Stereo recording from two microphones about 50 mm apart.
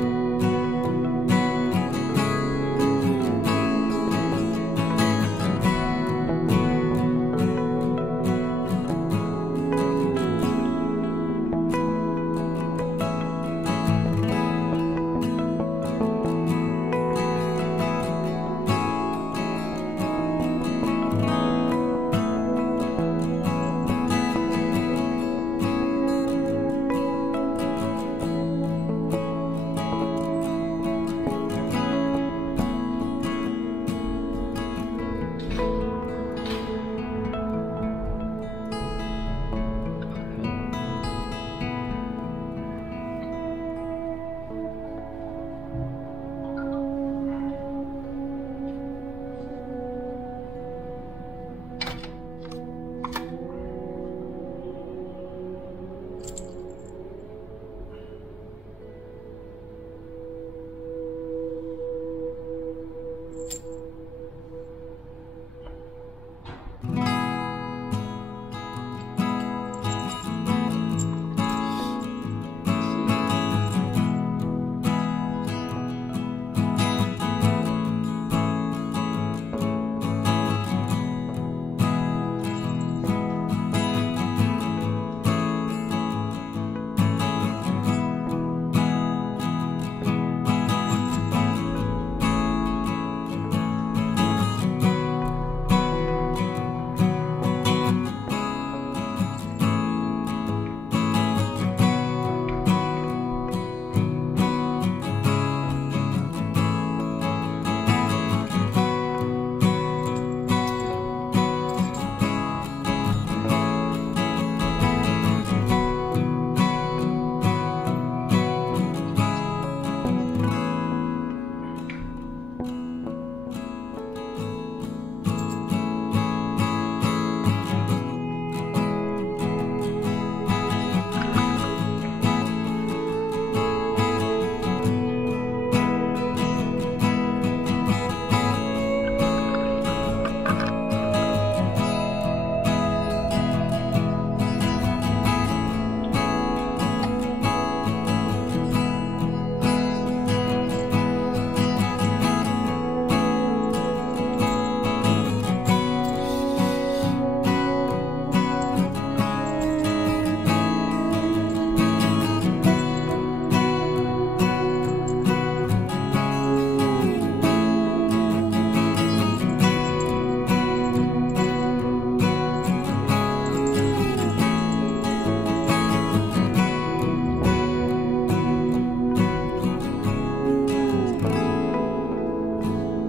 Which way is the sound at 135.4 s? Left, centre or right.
Left.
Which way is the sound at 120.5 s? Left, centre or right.
Left.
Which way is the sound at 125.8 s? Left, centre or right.
Left.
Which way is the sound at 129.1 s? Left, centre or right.
Left.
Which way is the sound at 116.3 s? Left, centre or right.
Left.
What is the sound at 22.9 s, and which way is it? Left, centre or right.
Music, left.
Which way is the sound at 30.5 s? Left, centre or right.
Left.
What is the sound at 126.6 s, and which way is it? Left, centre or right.
Music, left.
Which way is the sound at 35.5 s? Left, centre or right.
Centre.